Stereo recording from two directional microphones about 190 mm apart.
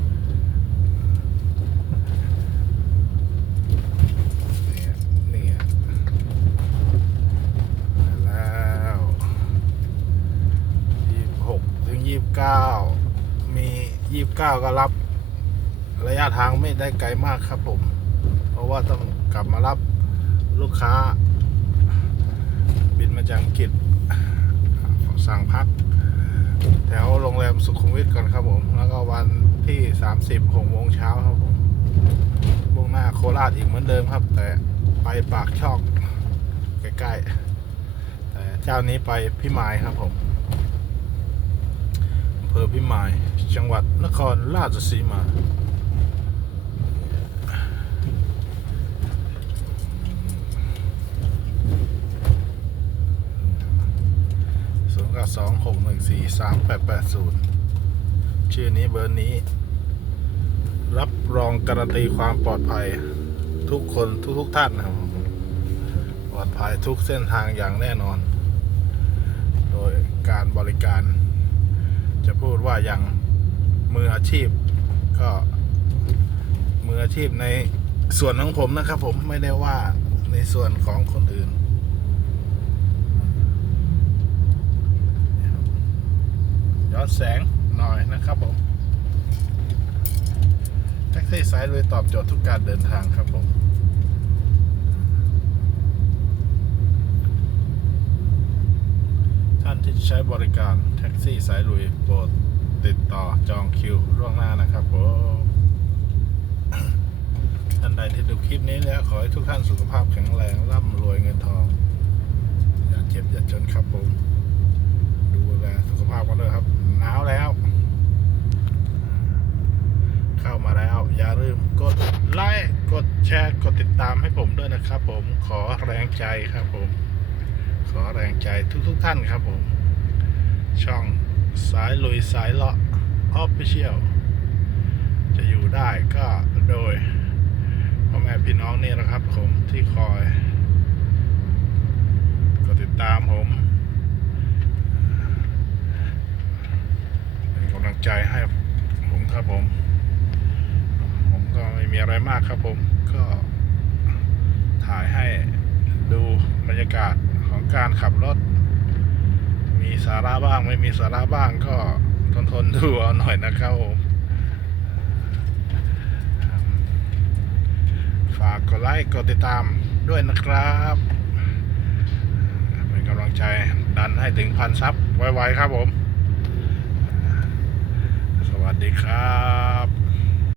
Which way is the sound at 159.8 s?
20° right (ahead or behind).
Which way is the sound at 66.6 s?
5° right (ahead or behind).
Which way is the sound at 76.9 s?
5° right (ahead or behind).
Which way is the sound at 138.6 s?
15° right (ahead or behind).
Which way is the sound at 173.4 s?
20° right (ahead or behind).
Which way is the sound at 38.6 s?
5° right (ahead or behind).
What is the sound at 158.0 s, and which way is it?
Vehicle, 20° right (ahead or behind).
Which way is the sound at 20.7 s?
5° right (ahead or behind).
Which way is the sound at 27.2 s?
5° right (ahead or behind).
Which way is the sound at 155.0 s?
20° right (ahead or behind).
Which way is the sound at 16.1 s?
5° right (ahead or behind).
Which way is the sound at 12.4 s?
5° right (ahead or behind).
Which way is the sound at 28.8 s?
5° right (ahead or behind).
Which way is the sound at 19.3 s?
5° right (ahead or behind).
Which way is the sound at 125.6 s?
15° right (ahead or behind).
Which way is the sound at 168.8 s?
20° right (ahead or behind).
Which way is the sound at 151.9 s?
15° right (ahead or behind).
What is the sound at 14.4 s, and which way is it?
Speech, 10° right (ahead or behind).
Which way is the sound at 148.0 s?
15° right (ahead or behind).